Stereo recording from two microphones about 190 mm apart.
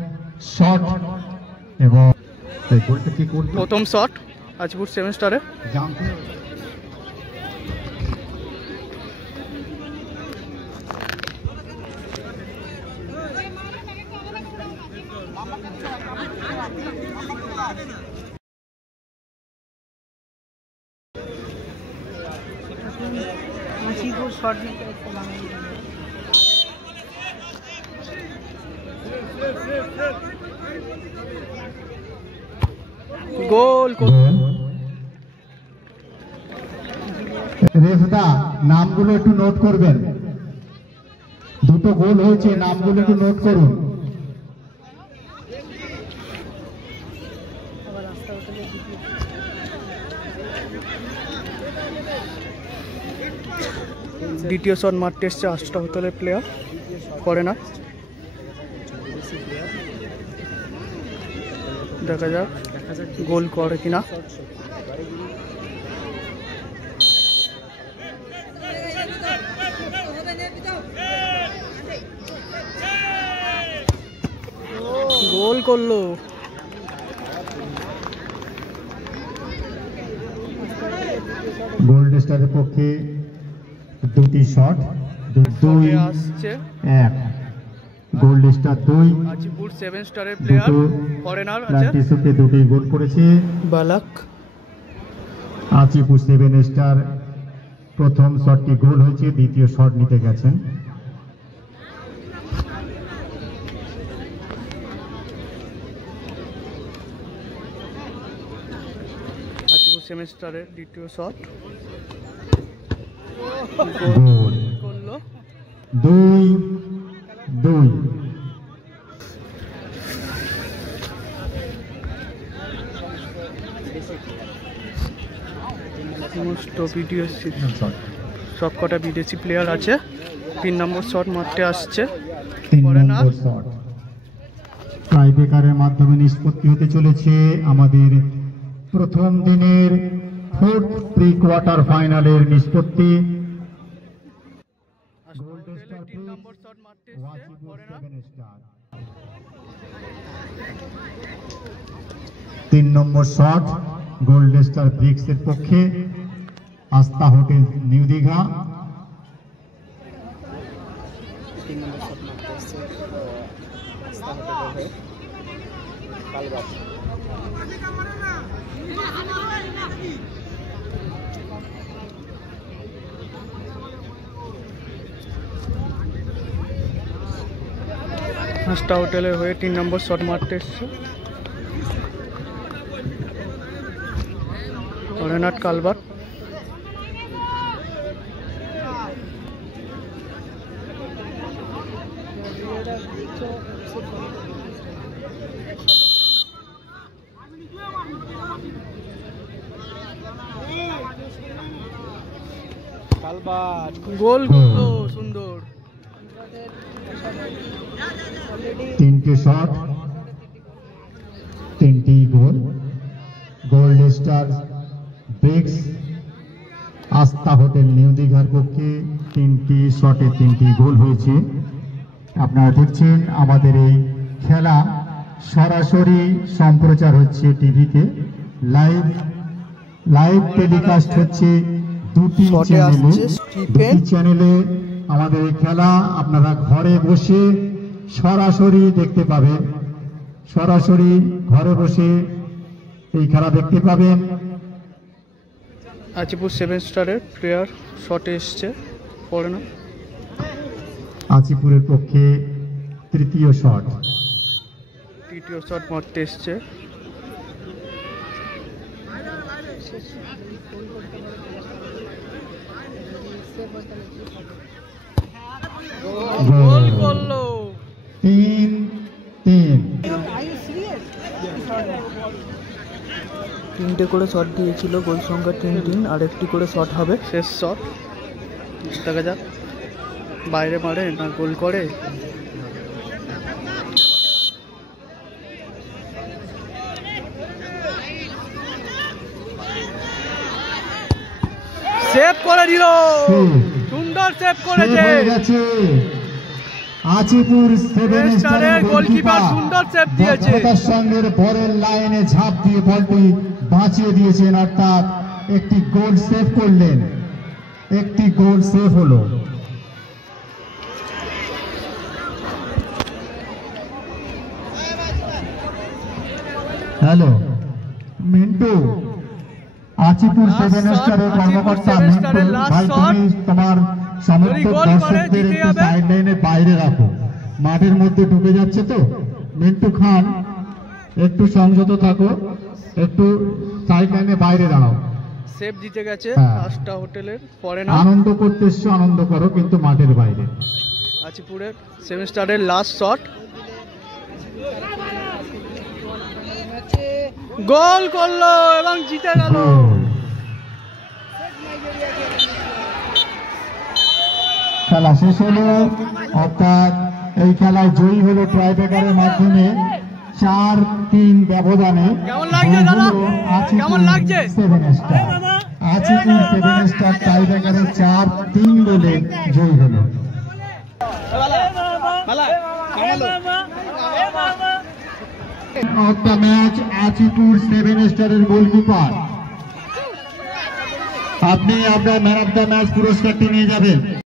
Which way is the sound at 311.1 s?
40° right (ahead or behind).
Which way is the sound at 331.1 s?
40° right (ahead or behind).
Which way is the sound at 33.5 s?
5° left (ahead or behind).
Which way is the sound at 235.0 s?
35° right (ahead or behind).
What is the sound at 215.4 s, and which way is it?
Speech, 45° right (ahead or behind).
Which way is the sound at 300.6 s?
40° right (ahead or behind).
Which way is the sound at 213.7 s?
35° right (ahead or behind).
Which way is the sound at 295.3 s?
30° right (ahead or behind).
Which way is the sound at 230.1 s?
35° left (ahead or behind).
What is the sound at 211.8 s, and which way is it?
Music, 40° right (ahead or behind).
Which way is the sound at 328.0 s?
45° right (ahead or behind).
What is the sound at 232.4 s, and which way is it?
Speech, 30° left (ahead or behind).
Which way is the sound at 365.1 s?
50° right (ahead or behind).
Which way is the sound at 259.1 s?
75° left (ahead or behind).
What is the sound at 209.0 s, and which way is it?
Music, 30° right (ahead or behind).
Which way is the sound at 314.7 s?
50° right (ahead or behind).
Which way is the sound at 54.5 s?
5° left (ahead or behind).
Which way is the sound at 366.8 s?
55° left (ahead or behind).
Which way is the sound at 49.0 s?
25° right (ahead or behind).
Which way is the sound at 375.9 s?
55° left (ahead or behind).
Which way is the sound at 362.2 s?
Centre (ahead or behind).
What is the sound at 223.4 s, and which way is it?
A man's voice, 50° left (ahead or behind).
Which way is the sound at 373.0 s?
50° left (ahead or behind).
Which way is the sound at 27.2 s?
35° right (ahead or behind).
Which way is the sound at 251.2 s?
15° right (ahead or behind).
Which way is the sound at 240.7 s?
40° right (ahead or behind).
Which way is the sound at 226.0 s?
50° left (ahead or behind).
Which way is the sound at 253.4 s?
30° right (ahead or behind).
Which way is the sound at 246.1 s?
5° left (ahead or behind).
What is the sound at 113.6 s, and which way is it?
Speech, 40° right (ahead or behind).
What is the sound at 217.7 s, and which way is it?
Speech, 40° right (ahead or behind).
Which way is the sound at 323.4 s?
15° right (ahead or behind).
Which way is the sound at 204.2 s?
10° left (ahead or behind).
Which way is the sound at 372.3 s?
40° left (ahead or behind).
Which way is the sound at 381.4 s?
50° right (ahead or behind).